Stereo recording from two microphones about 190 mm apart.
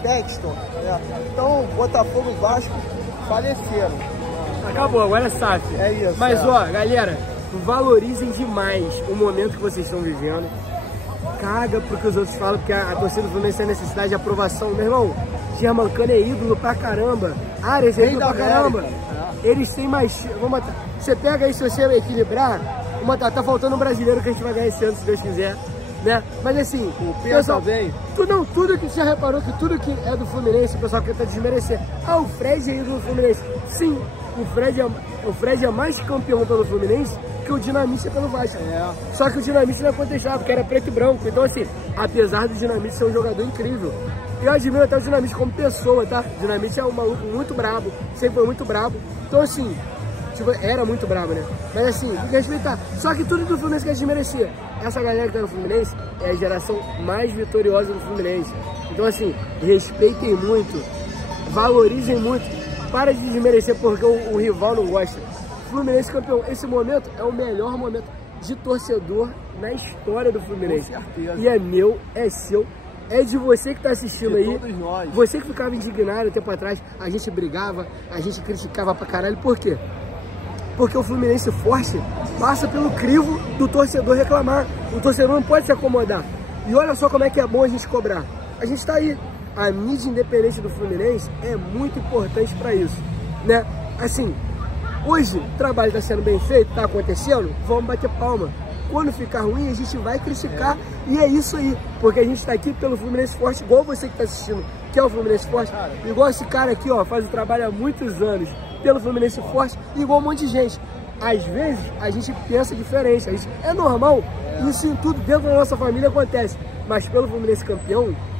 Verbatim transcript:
Texton, é. Então, Botafogo e Vasco faleceram. Acabou, agora é S A F. É isso. Mas, é. ó, galera, valorizem demais o momento que vocês estão vivendo. Caga pro que os outros falam, porque a, a torcida do Fluminense tem necessidade de aprovação. Meu irmão, Germancano é ídolo pra caramba. Ares é ídolo pra caramba. É. Eles têm mais... Vamos você pega aí, se você equilibrar, uma, tá, tá faltando um brasileiro que a gente vai ganhar esse ano, se Deus quiser. Né? Mas assim, o pessoal, vem. Tu, não, tudo que você já reparou que tudo que é do Fluminense, o pessoal quer desmerecer. Ah, o Fred é ídolo do Fluminense. Sim, o Fred é, o Fred é mais campeão pelo Fluminense que o Dinamite é pelo Vasco. É. Só que o Dinamite não é contestável, porque era preto e branco. Então assim, apesar do Dinamite ser um jogador incrível, eu admiro até o Dinamite como pessoa, tá? O Dinamite é um maluco muito brabo, sempre foi muito brabo. Então assim, tipo, era muito brabo, né? Mas assim, tem que respeitar. Só que tudo do Fluminense quer desmerecer. Essa galera que tá no Fluminense é a geração mais vitoriosa do Fluminense. Então assim, respeitem muito, valorizem muito. Para de desmerecer porque o, o rival não gosta. Fluminense campeão, esse momento é o melhor momento de torcedor na história do Fluminense. Com certeza. E é meu, é seu, é de você que está assistindo de aí. Todos nós. Você que ficava indignado um tempo atrás, a gente brigava, a gente criticava pra caralho. Por quê? Porque o Fluminense forte passa pelo crivo do torcedor reclamar. O torcedor não pode se acomodar. E olha só como é que é bom a gente cobrar. A gente está aí. A mídia independente do Fluminense é muito importante para isso, né? Assim, hoje o trabalho está sendo bem feito, está acontecendo, vamos bater palma. Quando ficar ruim, a gente vai criticar é. E é isso aí, porque a gente está aqui pelo Fluminense Forte, igual você que está assistindo, que é o Fluminense Forte, cara. Igual esse cara aqui, ó, faz o trabalho há muitos anos pelo Fluminense Forte, igual um monte de gente. Às vezes, a gente pensa diferente, a gente, é normal, é. Isso em tudo dentro da nossa família acontece, mas pelo Fluminense campeão,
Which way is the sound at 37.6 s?
10° right (ahead or behind).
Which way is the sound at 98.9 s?
15° right (ahead or behind).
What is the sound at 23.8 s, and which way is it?
Speech, 15° right (ahead or behind).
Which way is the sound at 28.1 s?
15° right (ahead or behind).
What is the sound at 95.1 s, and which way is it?
Speech, 15° right (ahead or behind).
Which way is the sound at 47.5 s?
15° right (ahead or behind).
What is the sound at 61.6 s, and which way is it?
Speech, 15° right (ahead or behind).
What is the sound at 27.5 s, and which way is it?
A man's voice, 10° left (ahead or behind).